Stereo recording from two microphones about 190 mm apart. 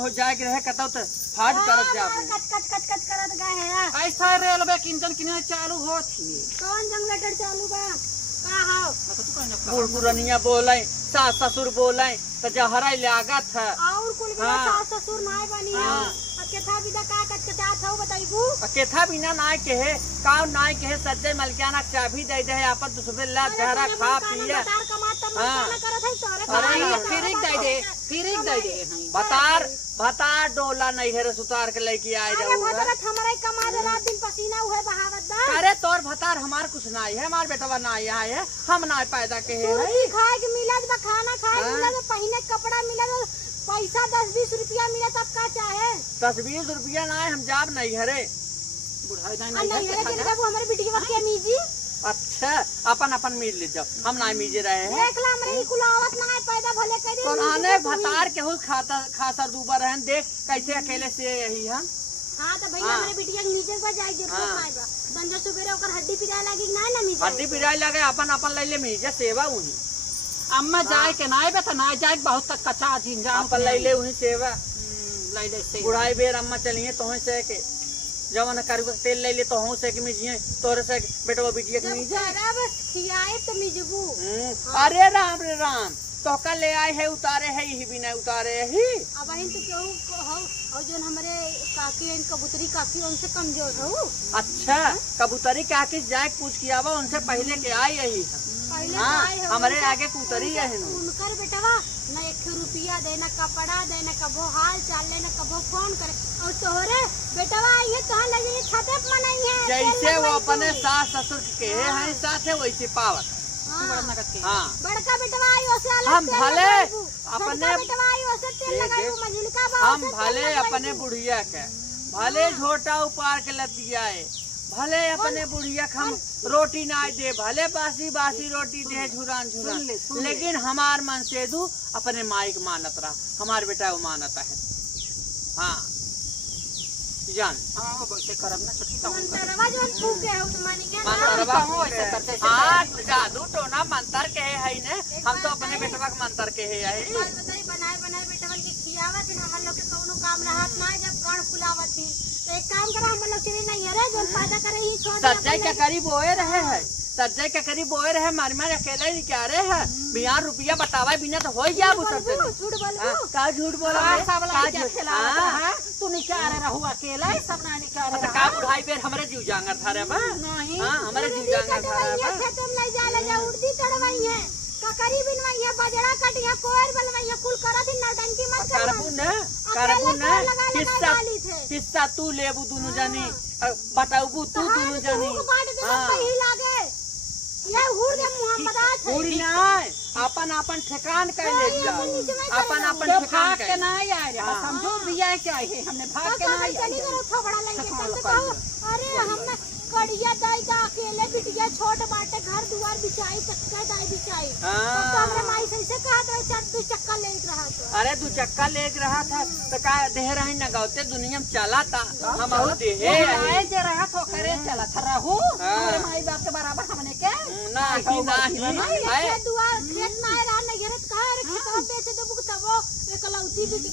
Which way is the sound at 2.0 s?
15° left (ahead or behind).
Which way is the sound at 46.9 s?
5° right (ahead or behind).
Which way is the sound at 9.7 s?
5° right (ahead or behind).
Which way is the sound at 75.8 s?
5° right (ahead or behind).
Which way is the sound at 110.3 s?
Centre (ahead or behind).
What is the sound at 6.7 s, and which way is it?
Speech, 15° left (ahead or behind).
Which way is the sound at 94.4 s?
Centre (ahead or behind).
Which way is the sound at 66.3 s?
15° left (ahead or behind).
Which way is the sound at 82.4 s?
15° left (ahead or behind).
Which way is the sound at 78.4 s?
5° right (ahead or behind).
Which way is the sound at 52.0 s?
Centre (ahead or behind).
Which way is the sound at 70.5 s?
15° right (ahead or behind).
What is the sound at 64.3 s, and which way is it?
Speech, centre (ahead or behind).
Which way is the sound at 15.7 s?
15° right (ahead or behind).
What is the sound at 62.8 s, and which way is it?
Speech, 10° left (ahead or behind).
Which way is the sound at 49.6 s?
15° left (ahead or behind).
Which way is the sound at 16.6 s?
10° left (ahead or behind).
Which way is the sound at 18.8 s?
5° right (ahead or behind).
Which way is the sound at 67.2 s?
Centre (ahead or behind).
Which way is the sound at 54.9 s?
15° left (ahead or behind).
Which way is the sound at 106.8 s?
15° left (ahead or behind).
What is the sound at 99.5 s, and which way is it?
Speech, centre (ahead or behind).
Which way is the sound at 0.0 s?
5° left (ahead or behind).